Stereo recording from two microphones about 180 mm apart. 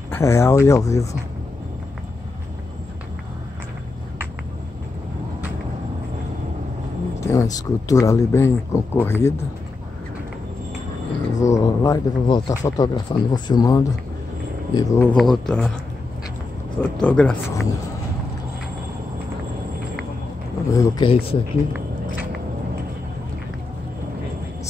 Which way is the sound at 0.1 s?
15° left (ahead or behind).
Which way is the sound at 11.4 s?
20° left (ahead or behind).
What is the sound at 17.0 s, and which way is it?
Speech, 5° left (ahead or behind).